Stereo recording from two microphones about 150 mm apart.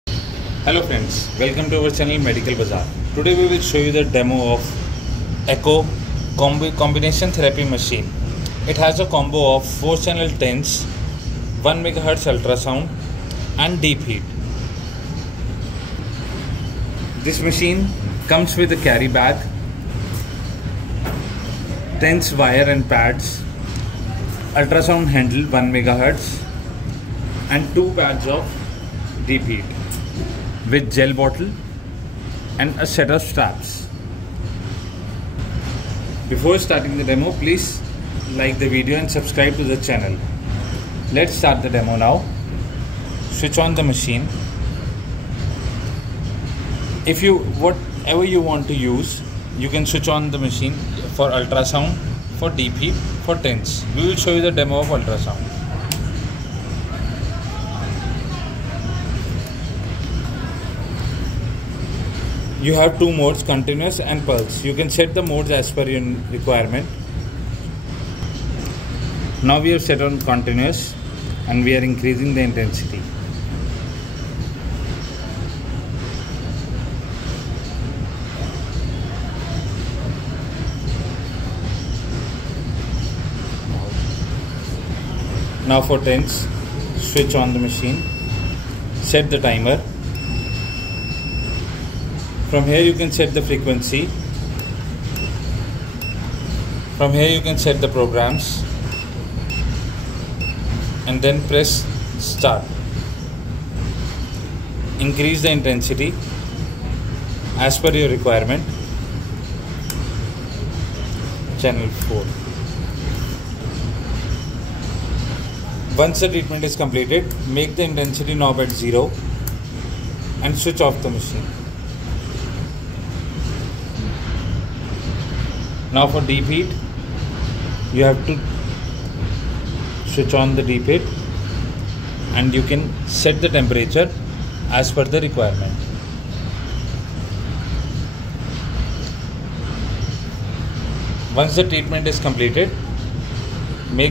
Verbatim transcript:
Hello friends, welcome to our channel Medical Bazaar. Today we will show you the demo of Echo Combi Combination Therapy Machine. It has a combo of four channel TENS, one megahertz ultrasound and deep heat. This machine comes with a carry bag, TENS wire and pads, ultrasound handle one megahertz and two pads of deep heat with gel bottle and a set of straps. Before starting the demo, please like the video and subscribe to the channel. Let's start the demo now. Switch on the machine. If you whatever you want to use, you can switch on the machine for ultrasound, for deep heat, for TENS. We will show you the demo of ultrasound. You have two modes, continuous and pulse. You can set the modes as per your requirement. Now we have set on continuous and we are increasing the intensity. Now for TENS, switch on the machine, set the timer. From here you can set the frequency. From here you can set the programs and then press start. Increase the intensity as per your requirement. Channel four. Once the treatment is completed, make the intensity knob at zero and switch off the machine. Now for deep heat, you have to switch on the deep heat and you can set the temperature as per the requirement. Once the treatment is completed, make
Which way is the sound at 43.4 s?
55° left (ahead or behind).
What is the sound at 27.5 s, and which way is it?
Speech, 80° left.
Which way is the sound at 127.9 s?
55° left (ahead or behind).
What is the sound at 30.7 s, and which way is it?
A man's voice, 90° left.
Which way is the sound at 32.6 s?
90° left.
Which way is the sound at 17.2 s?
70° left (ahead or behind).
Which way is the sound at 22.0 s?
90° left.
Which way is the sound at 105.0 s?
55° left (ahead or behind).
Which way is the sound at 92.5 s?
65° left (ahead or behind).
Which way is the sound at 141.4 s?
40° left (ahead or behind).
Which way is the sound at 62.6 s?
65° left (ahead or behind).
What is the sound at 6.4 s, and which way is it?
Speech, 45° left (ahead or behind).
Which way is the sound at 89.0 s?
60° left (ahead or behind).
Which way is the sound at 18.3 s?
90° left.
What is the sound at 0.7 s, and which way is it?
Speech, 45° left (ahead or behind).